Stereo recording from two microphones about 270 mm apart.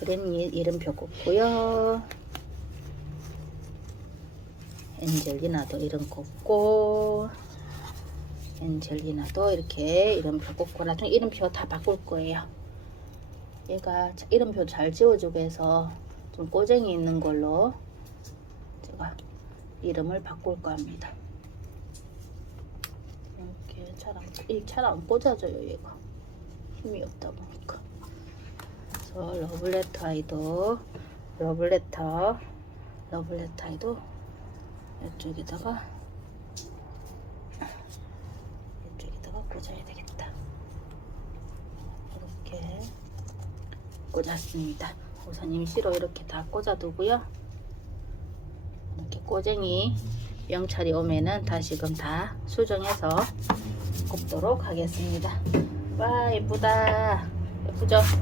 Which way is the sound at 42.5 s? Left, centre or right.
Right.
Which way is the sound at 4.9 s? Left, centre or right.
Centre.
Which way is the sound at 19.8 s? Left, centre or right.
Right.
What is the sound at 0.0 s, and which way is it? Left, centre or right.
Speech, centre.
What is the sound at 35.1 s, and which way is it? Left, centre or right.
Speech, centre.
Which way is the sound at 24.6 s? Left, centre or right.
Right.